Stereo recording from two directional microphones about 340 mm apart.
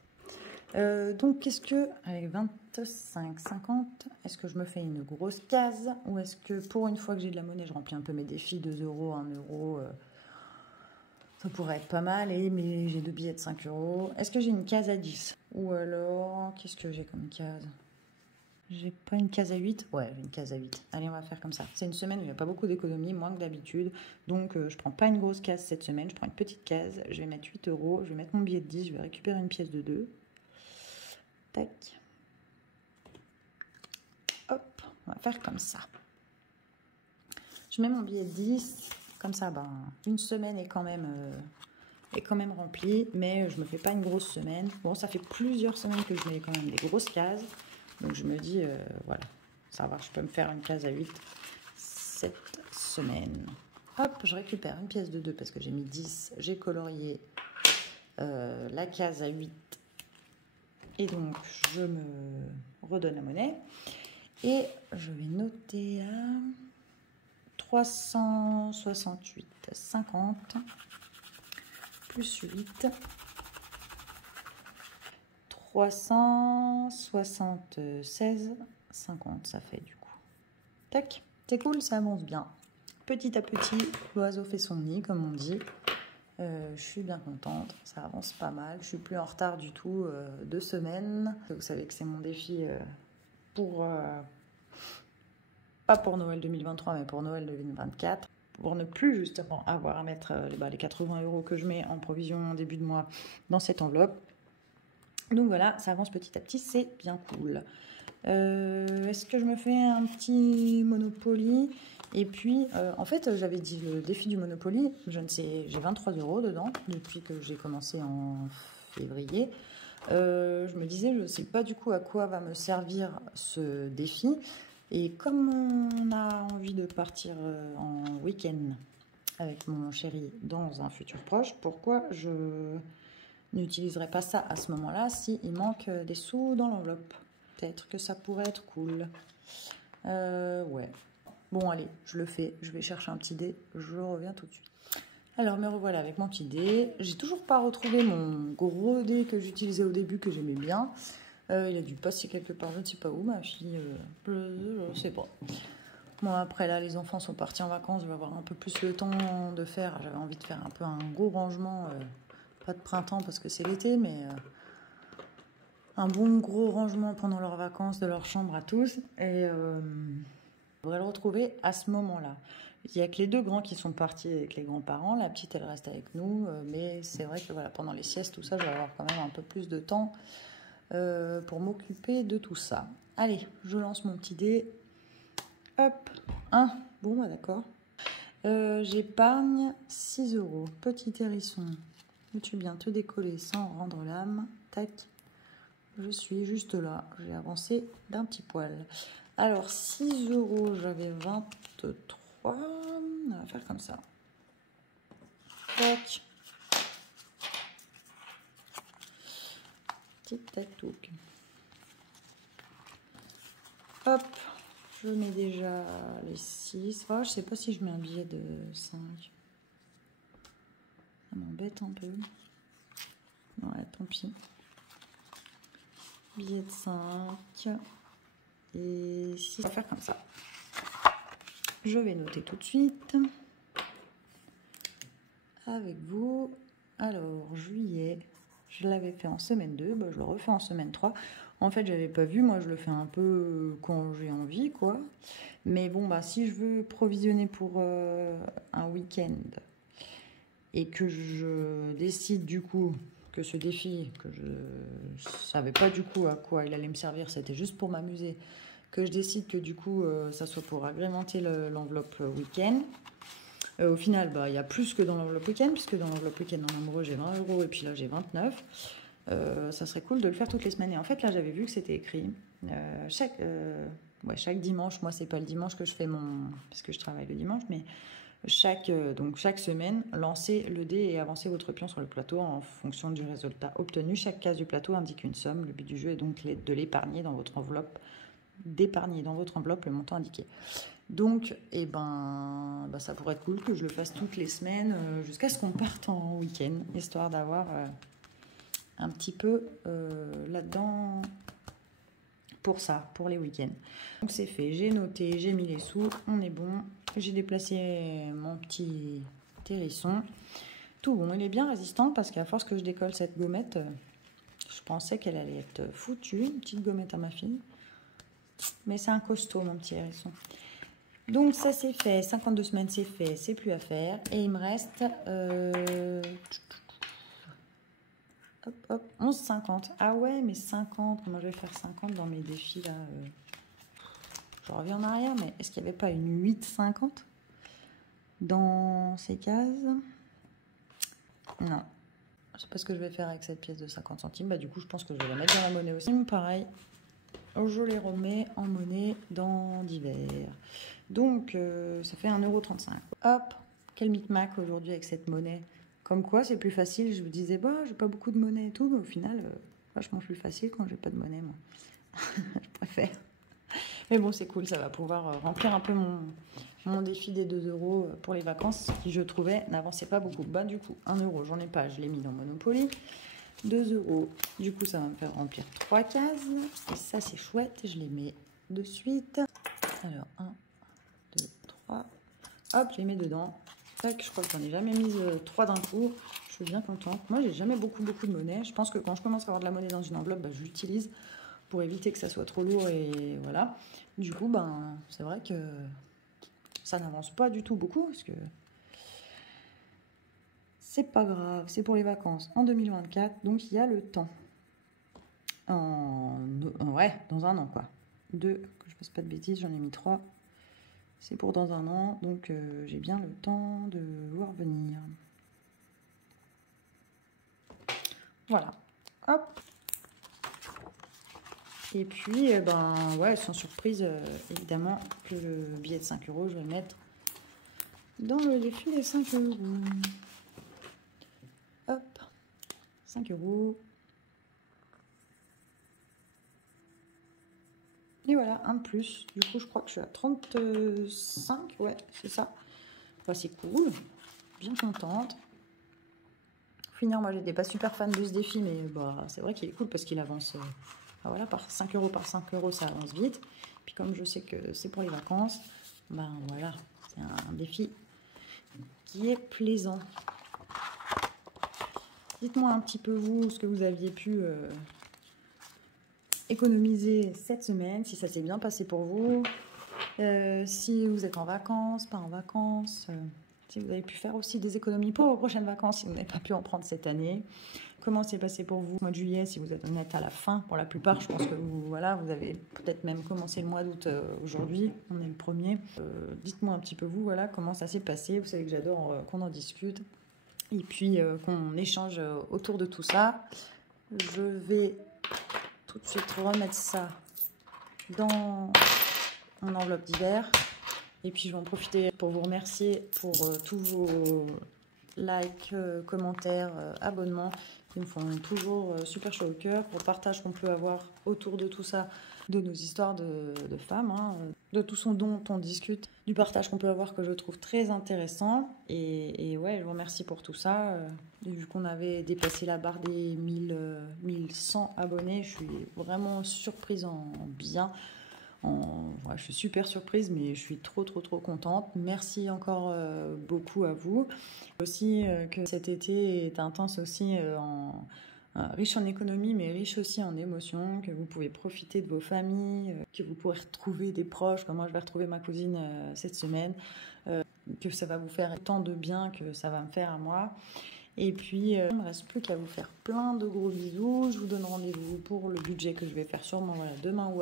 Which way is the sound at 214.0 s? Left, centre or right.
Centre.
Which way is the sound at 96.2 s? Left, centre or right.
Centre.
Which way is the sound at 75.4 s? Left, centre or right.
Centre.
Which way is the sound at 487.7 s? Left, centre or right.
Centre.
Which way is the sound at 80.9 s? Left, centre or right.
Centre.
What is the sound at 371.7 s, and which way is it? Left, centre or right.
Speech, right.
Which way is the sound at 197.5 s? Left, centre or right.
Centre.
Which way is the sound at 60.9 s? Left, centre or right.
Centre.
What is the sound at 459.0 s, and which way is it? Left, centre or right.
A woman's voice, centre.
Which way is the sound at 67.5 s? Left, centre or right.
Centre.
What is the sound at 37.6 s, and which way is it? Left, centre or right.
Speech, centre.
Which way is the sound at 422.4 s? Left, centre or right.
Right.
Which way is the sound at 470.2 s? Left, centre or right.
Right.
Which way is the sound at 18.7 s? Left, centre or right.
Centre.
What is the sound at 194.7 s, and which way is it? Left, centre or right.
Speech, centre.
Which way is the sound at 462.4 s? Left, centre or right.
Centre.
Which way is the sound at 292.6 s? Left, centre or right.
Right.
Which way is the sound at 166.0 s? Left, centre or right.
Centre.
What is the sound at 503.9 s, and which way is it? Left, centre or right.
Speech, right.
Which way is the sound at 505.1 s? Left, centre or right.
Centre.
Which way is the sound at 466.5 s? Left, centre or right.
Centre.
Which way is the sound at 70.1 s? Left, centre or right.
Right.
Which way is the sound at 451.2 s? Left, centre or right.
Centre.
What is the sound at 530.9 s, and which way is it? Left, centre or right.
Speech, right.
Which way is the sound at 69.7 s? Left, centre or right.
Right.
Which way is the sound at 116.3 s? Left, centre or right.
Centre.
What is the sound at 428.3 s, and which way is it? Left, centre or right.
Speech, centre.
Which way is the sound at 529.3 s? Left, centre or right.
Right.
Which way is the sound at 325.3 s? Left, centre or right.
Centre.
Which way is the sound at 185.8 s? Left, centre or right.
Right.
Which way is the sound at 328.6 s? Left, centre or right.
Centre.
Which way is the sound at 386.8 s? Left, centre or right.
Right.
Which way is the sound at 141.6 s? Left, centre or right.
Centre.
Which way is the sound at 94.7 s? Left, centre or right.
Centre.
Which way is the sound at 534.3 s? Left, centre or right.
Centre.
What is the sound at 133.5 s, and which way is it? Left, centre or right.
Speech, centre.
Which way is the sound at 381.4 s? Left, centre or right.
Centre.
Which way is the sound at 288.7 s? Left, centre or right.
Centre.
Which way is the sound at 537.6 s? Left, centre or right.
Right.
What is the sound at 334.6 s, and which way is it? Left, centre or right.
A woman's voice, centre.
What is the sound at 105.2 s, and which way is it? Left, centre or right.
Speech, centre.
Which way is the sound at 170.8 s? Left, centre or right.
Centre.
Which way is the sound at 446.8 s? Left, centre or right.
Centre.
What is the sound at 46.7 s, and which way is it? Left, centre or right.
Speech, right.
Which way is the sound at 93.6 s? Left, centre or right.
Centre.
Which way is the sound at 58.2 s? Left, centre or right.
Centre.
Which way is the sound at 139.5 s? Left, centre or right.
Centre.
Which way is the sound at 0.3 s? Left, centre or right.
Centre.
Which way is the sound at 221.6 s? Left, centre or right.
Centre.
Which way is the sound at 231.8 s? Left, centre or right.
Right.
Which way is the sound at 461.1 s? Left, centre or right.
Centre.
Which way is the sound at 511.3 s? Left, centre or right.
Centre.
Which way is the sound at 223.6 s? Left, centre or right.
Centre.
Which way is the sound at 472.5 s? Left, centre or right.
Right.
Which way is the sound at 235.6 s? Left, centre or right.
Centre.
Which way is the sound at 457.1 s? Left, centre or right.
Right.